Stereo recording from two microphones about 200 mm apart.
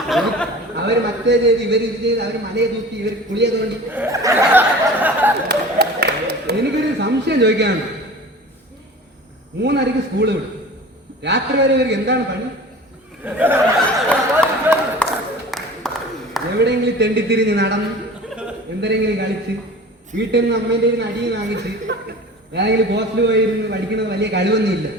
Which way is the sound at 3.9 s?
15° right (ahead or behind).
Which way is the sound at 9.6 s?
55° right (ahead or behind).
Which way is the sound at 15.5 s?
Centre (ahead or behind).